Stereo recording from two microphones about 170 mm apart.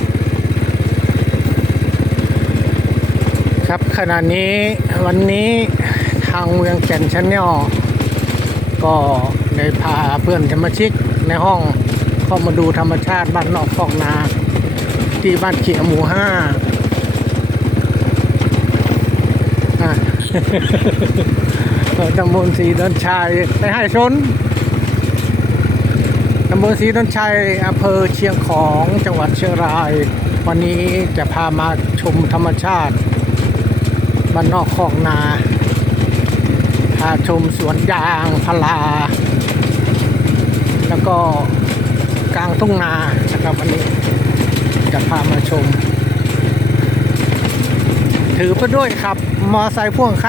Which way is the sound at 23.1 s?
15° right (ahead or behind).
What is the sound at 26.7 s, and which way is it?
Speech, 15° right (ahead or behind).